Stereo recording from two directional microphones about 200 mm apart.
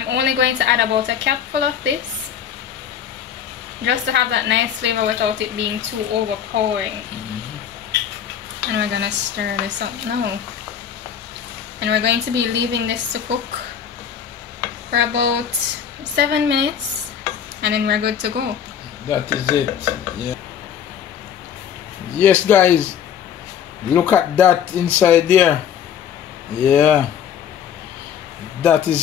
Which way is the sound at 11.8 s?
60° right (ahead or behind).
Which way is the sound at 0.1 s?
60° right (ahead or behind).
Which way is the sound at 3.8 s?
65° right (ahead or behind).